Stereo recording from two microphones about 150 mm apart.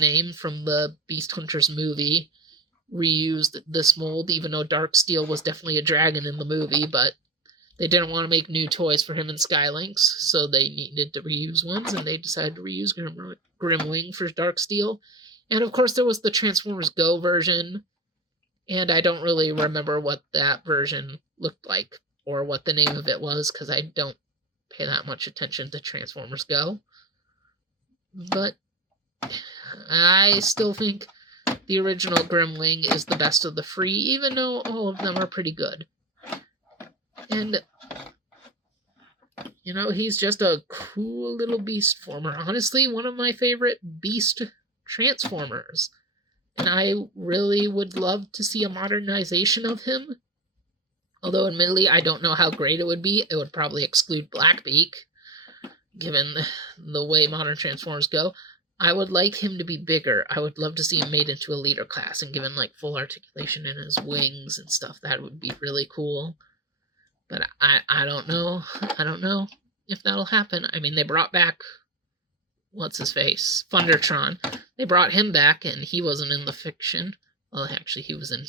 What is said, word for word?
name from the Beast Hunters movie reused this mold, even though Darksteel was definitely a dragon in the movie, but they didn't want to make new toys for him in Skylynx, so they needed to reuse ones, and they decided to reuse Grim- Grimwing for Darksteel. And of course there was the Transformers Go version, and I don't really remember what that version looked like, or what the name of it was, because I don't pay that much attention to Transformers Go. But I still think the original Grimwing is the best of the three, even though all of them are pretty good. And, you know, he's just a cool little beast former. Honestly, one of my favorite beast Transformers. And I really would love to see a modernization of him. Although, admittedly, I don't know how great it would be. It would probably exclude Blackbeak, given the way modern Transformers go. I would like him to be bigger. I would love to see him made into a leader class and given, like, full articulation in his wings and stuff. That would be really cool. But I, I don't know. I don't know if that'll happen. I mean, they brought back... What's his face? Thundertron. They brought him back, and he wasn't in the fiction. Well, actually, he was in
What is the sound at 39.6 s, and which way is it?
Speech, 15° right (ahead or behind).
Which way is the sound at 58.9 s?
20° right (ahead or behind).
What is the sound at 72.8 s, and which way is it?
Speech, 20° right (ahead or behind).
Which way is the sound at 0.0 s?
20° right (ahead or behind).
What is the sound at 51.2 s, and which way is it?
Speech, 25° right (ahead or behind).